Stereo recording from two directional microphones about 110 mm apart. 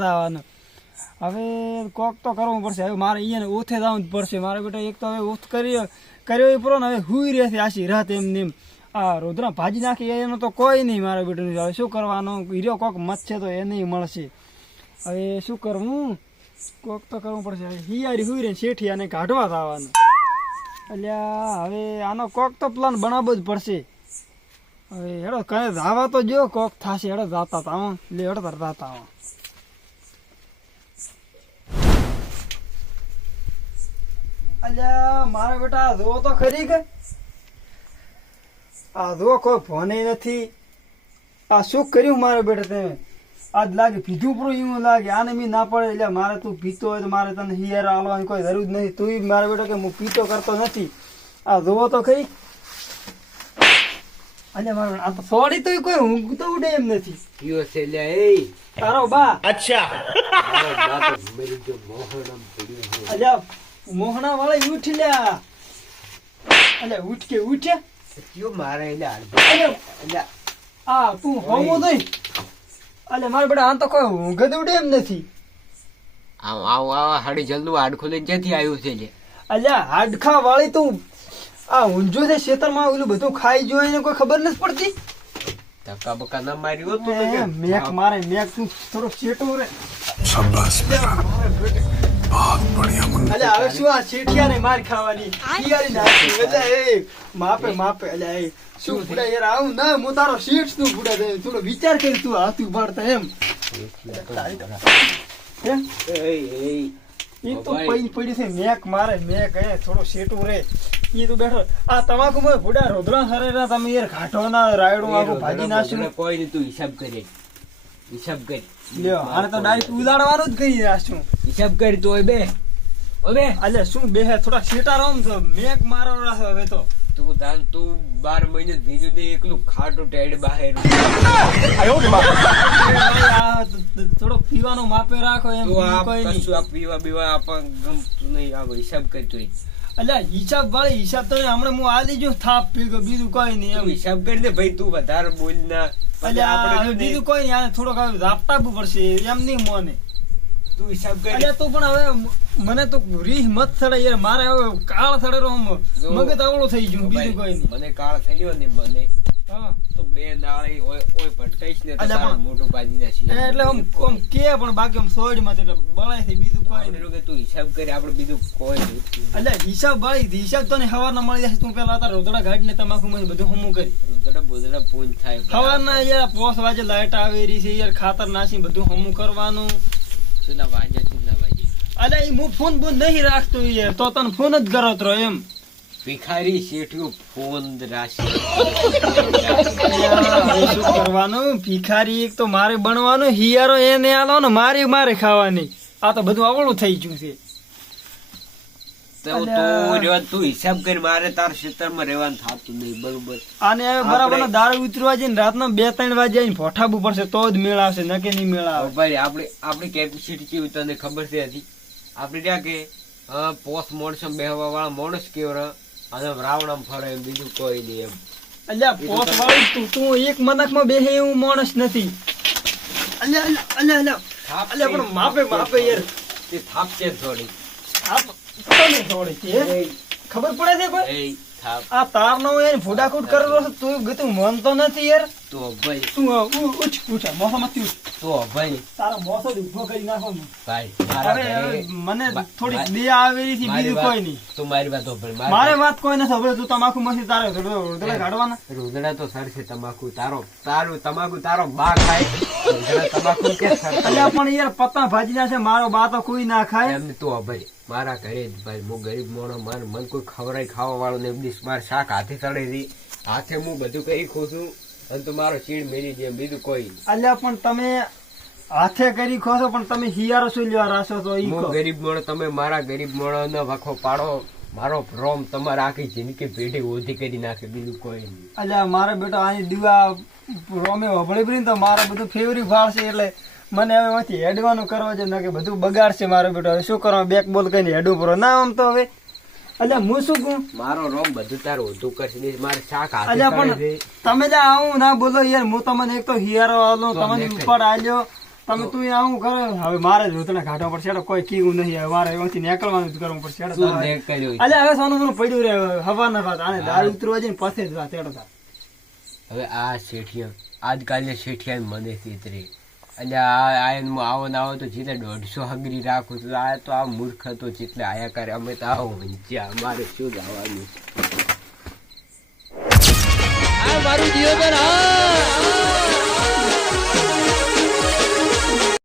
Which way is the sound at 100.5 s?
10° left (ahead or behind).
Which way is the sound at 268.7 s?
25° left (ahead or behind).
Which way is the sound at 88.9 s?
Centre (ahead or behind).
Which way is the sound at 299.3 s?
35° left (ahead or behind).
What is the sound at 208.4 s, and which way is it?
Speech, 10° left (ahead or behind).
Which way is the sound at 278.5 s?
35° left (ahead or behind).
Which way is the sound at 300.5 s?
20° left (ahead or behind).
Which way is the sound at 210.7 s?
30° right (ahead or behind).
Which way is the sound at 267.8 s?
90° left.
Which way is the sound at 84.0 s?
35° left (ahead or behind).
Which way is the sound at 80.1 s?
Centre (ahead or behind).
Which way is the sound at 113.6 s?
5° left (ahead or behind).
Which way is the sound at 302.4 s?
5° left (ahead or behind).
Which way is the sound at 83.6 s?
20° left (ahead or behind).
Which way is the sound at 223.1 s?
10° left (ahead or behind).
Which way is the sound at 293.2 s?
35° left (ahead or behind).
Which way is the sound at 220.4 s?
40° left (ahead or behind).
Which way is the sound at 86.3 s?
5° right (ahead or behind).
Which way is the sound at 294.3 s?
10° left (ahead or behind).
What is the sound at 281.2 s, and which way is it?
Speech, 40° left (ahead or behind).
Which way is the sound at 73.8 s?
10° left (ahead or behind).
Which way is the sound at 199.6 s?
10° right (ahead or behind).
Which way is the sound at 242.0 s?
15° left (ahead or behind).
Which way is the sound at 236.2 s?
Centre (ahead or behind).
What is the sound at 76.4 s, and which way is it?
Speech, 10° right (ahead or behind).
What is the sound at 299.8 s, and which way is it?
Speech, 20° left (ahead or behind).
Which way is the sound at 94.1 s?
5° left (ahead or behind).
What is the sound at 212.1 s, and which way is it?
Cricket, 25° right (ahead or behind).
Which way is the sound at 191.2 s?
10° left (ahead or behind).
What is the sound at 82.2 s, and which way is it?
Speech, 20° left (ahead or behind).